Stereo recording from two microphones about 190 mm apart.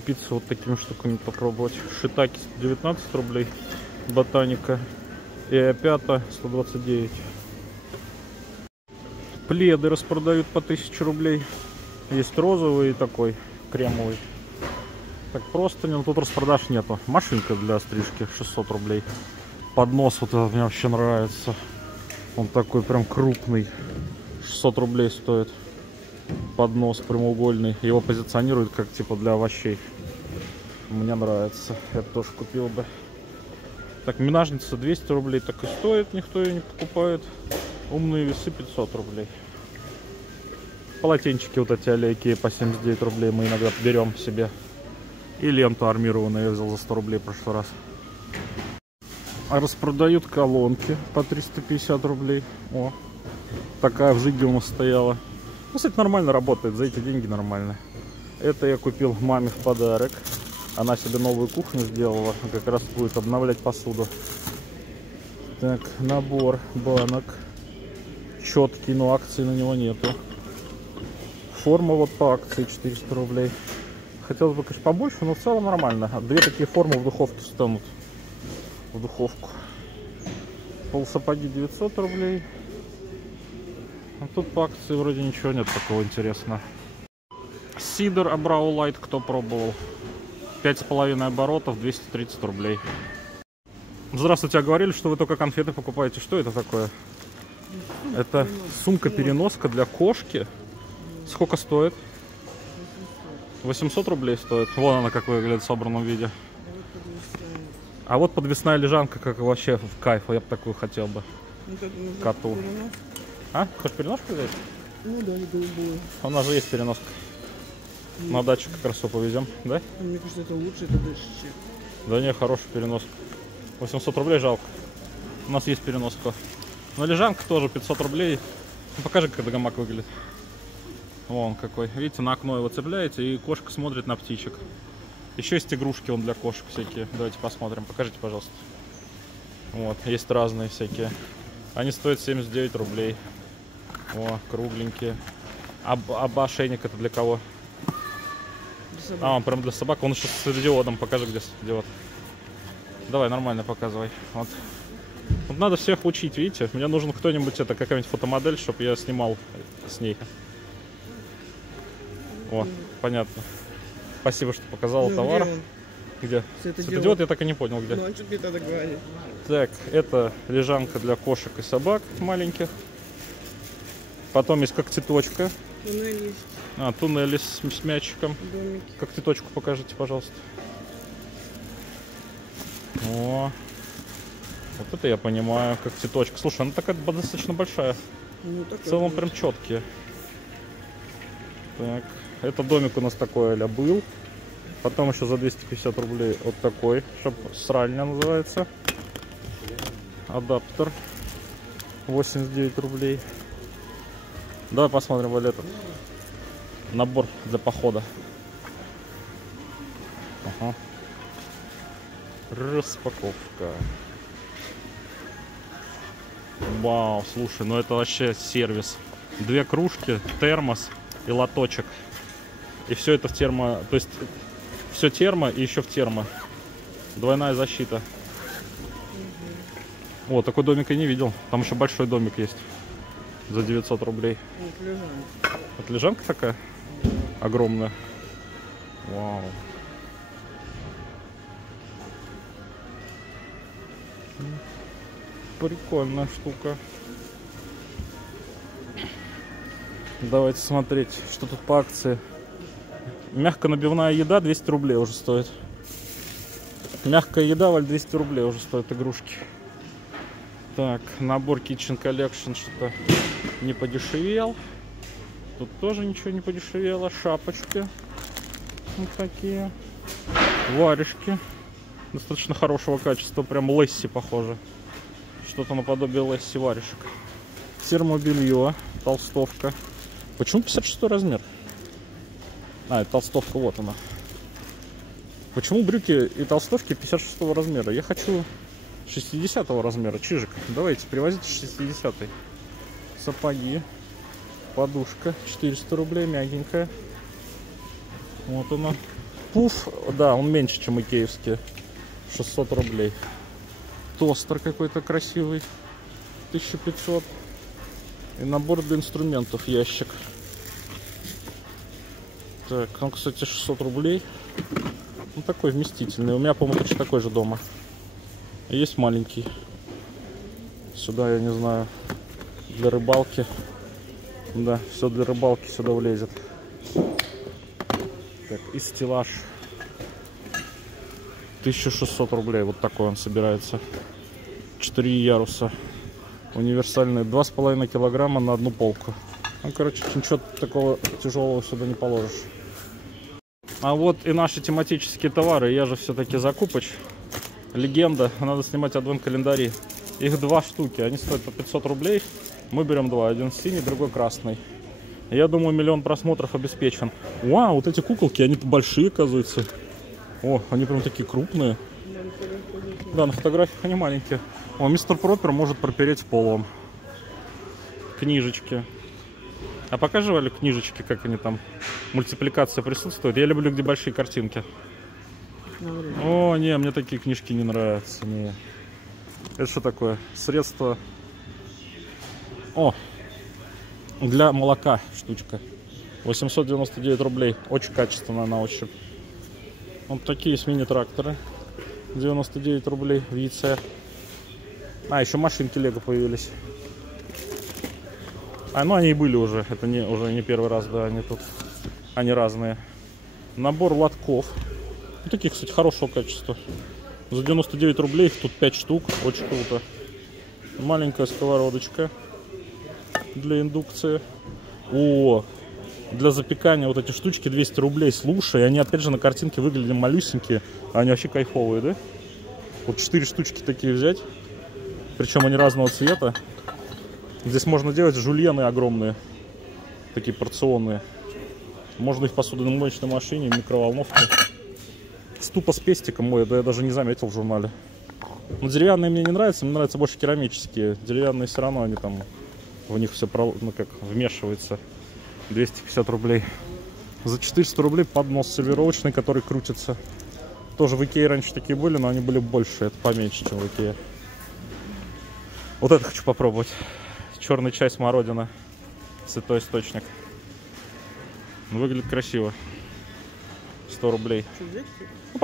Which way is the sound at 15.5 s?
5° right (ahead or behind).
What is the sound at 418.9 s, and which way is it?
Speech, 30° right (ahead or behind).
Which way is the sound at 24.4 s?
25° right (ahead or behind).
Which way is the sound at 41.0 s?
10° right (ahead or behind).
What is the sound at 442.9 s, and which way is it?
Speech, 20° right (ahead or behind).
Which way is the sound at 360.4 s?
15° right (ahead or behind).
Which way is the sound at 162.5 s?
5° right (ahead or behind).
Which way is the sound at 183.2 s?
10° right (ahead or behind).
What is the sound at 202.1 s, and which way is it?
Speech, 15° right (ahead or behind).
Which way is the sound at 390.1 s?
30° right (ahead or behind).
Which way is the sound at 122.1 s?
10° right (ahead or behind).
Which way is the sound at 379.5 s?
15° right (ahead or behind).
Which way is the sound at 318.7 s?
30° right (ahead or behind).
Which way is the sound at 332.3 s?
15° right (ahead or behind).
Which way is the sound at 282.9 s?
25° right (ahead or behind).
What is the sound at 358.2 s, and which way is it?
Speech, 35° right (ahead or behind).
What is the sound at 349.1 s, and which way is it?
A man's voice, 5° right (ahead or behind).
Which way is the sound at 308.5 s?
20° right (ahead or behind).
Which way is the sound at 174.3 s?
10° right (ahead or behind).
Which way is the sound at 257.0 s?
25° right (ahead or behind).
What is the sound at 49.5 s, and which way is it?
Speech, 15° right (ahead or behind).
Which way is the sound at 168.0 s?
65° right (ahead or behind).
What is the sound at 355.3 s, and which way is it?
A man's voice, 5° right (ahead or behind).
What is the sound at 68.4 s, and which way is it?
Speech, 15° right (ahead or behind).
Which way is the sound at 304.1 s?
20° right (ahead or behind).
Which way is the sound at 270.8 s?
10° right (ahead or behind).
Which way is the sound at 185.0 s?
5° right (ahead or behind).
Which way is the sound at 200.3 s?
10° right (ahead or behind).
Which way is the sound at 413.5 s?
30° right (ahead or behind).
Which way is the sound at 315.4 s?
25° right (ahead or behind).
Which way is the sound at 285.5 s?
20° right (ahead or behind).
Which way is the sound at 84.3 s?
10° right (ahead or behind).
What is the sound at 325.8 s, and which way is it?
Speech, 15° right (ahead or behind).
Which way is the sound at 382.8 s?
25° right (ahead or behind).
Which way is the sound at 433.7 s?
35° right (ahead or behind).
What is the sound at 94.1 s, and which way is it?
Speech, 5° right (ahead or behind).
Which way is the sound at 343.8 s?
5° right (ahead or behind).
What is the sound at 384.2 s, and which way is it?
Speech, 25° right (ahead or behind).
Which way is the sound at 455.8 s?
15° right (ahead or behind).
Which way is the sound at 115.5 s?
70° right (ahead or behind).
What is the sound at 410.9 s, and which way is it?
Speech, 25° right (ahead or behind).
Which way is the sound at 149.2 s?
Centre (ahead or behind).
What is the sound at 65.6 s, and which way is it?
Speech, 15° right (ahead or behind).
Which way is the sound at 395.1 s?
20° right (ahead or behind).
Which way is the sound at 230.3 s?
5° right (ahead or behind).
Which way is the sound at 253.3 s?
5° right (ahead or behind).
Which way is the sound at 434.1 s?
15° right (ahead or behind).